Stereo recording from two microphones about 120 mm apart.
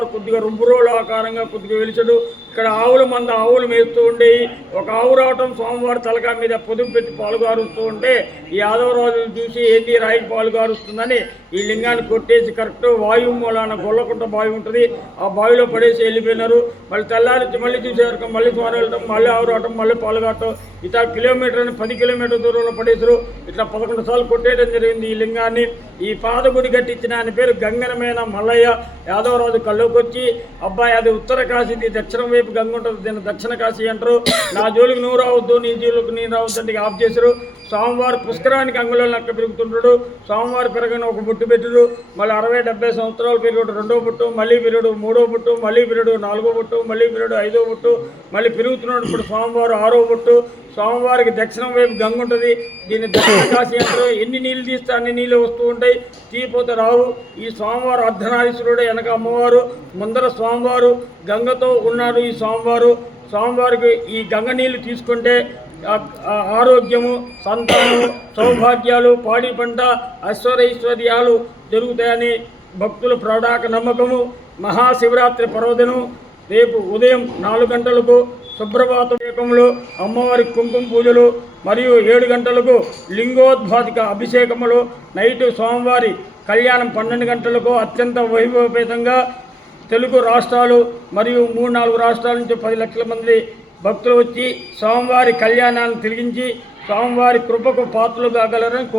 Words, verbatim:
కొద్దిగా రుబ్బురోళ్ళ ఆకారంగా కొద్దిగా వెలిచాడు. ఇక్కడ ఆవుల మంద ఆవులు మేస్తూ ఉండేవి. ఒక ఆవు రావటం స్వామివారి తలకా మీద పొదుపు పెట్టి పాలు గారుస్తూ ఉంటే ఈ యాదవరాజులు చూసి ఏంటి రాయికి పాలు గారుస్తుందని ఈ లింగాన్ని కొట్టేసి కరెక్ట్ వాయువు మూలాన గొల్లకుంట బావి ఉంటుంది, ఆ బావిలో పడేసి వెళ్ళిపోయినారు. మళ్ళీ తెల్లారి మళ్ళీ చూసేసరికి మళ్ళీ స్వామి వెళ్ళటం, మళ్ళీ ఆవు రావటం, మళ్ళీ పాలు కావటం, ఇట్లా కిలోమీటర్ అని పది కిలోమీటర్ దూరంలో పడేసారు. ఇట్లా పదకొండు సార్లు కొట్టేయడం జరిగింది ఈ లింగాన్ని. ఈ పాదగుడి కట్టించిన ఆయన పేరు గంగనమైన మల్లయ్య. యాదవరాజు కల్లోకి వచ్చి అబ్బాయి అది ఉత్తర కాశీది దక్షిణం వైపు గంగ ఉంటుంది, దీన్ని దక్షిణ కాశీ అంటారు, నా జోలికి నువ్వు రావద్దు, నీ జోలికి నేను రావద్దు ఆఫ్ చేశారు. స్వామివారి పుష్కరానికి అంగుళాలు లెక్క పెరుగుతుంటాడు. స్వామివారి పెరగని ఒక బుట్టు పెట్టారు. మళ్ళీ అరవై డెబ్బై సంవత్సరాల పీరియడ్ రెండో బుట్టు, మళ్ళీ పీరియడ్ మూడో బుట్టు, మళ్ళీ పీరియడ్ నాలుగో బుట్టు, మళ్ళీ పీరియడ్ ఐదో బుట్టు, మళ్ళీ పెరుగుతున్నాడు. ఇప్పుడు స్వామివారు ఆరో బుట్టు. స్వామివారికి దక్షిణం వైపు గంగ ఉంటుంది, దీన్ని దక్షిణ కాశీ అంటారు. ఎన్ని నీళ్ళు తీస్తే అన్ని నీళ్ళు వస్తూ ఉంటాయి, తీపోతే రావు. ఈ స్వామివారు అర్ధనారీశ్వరుడు, వెనక అమ్మవారు, ముందర స్వామివారు గంగతో ఉన్నారు. ఈ స్వామివారు స్వామివారికి ఈ గంగ నీళ్ళు తీసుకుంటే ఆరోగ్యము, సంతానము, సౌభాగ్యాలు, పాడి పంట, ఐశ్వర్యైశ్వర్యాలు జరుగుతాయని భక్తుల ప్రగాఢ నమ్మకము. మహాశివరాత్రి పర్వదినం రేపు ఉదయం నాలుగు గంటలకు సుప్రభాతేకంలో అమ్మవారి కుంకుమ పూజలు మరియు ఏడు గంటలకు లింగోద్భాతిక అభిషేకములు, నైటు స్వామివారి కళ్యాణం పన్నెండు గంటలకు అత్యంత వైభవపేతంగా తెలుగు రాష్ట్రాలు మరియు మూడు నాలుగు రాష్ట్రాల నుంచి పది లక్షల మంది భక్తులు వచ్చి స్వామివారి కళ్యాణాన్ని తిరిగించి స్వామివారి కృపకు పాత్రలు కాగలరని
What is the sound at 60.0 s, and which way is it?
A man's voice, 5° left (ahead or behind).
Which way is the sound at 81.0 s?
10° left (ahead or behind).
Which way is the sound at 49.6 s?
15° left (ahead or behind).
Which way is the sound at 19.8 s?
15° left (ahead or behind).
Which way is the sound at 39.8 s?
10° left (ahead or behind).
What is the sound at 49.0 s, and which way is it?
A man's voice, 5° left (ahead or behind).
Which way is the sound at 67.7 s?
Centre (ahead or behind).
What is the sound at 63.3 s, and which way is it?
Speech, 15° left (ahead or behind).